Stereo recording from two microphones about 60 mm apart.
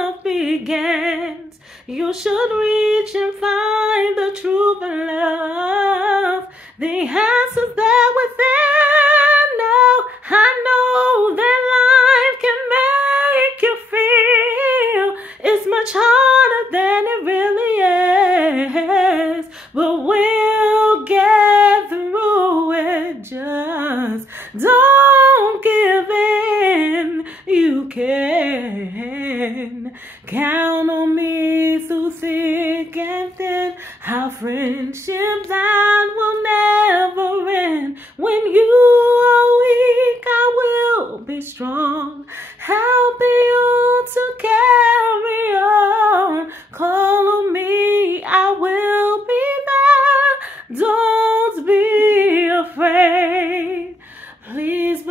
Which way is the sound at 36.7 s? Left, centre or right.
Right.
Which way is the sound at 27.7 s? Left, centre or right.
Right.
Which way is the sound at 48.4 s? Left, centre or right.
Right.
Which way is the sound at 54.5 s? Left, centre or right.
Right.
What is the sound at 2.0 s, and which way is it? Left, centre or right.
Female singing, centre.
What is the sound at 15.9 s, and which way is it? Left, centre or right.
A capella, centre.